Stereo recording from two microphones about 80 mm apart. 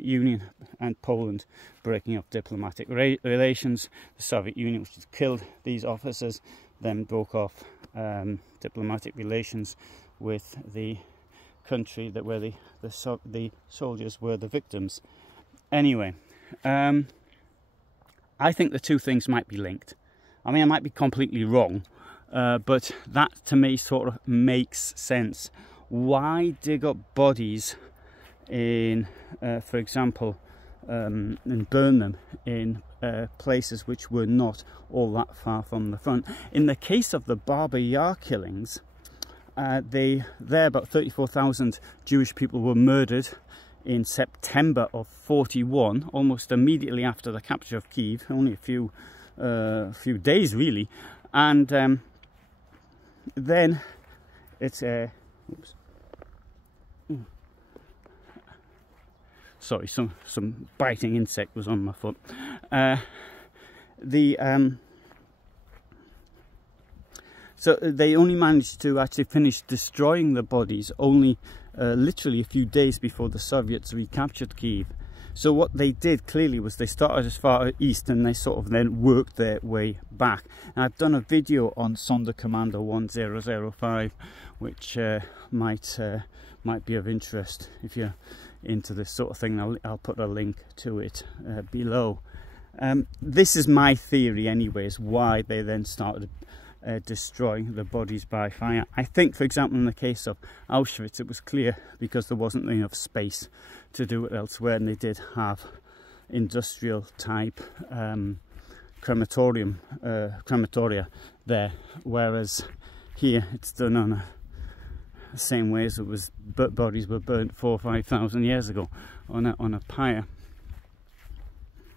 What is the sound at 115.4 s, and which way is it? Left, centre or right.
Speech, left.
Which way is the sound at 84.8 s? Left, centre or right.
Left.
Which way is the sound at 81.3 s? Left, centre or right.
Left.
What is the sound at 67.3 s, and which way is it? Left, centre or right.
Speech, left.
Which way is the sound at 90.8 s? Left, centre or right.
Left.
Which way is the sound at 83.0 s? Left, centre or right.
Left.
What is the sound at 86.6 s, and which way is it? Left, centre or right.
Speech, left.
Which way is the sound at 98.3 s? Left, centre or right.
Left.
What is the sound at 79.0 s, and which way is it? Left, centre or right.
Speech, left.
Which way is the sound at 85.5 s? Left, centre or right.
Left.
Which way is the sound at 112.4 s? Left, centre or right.
Left.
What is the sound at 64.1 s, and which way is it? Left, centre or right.
Speech, left.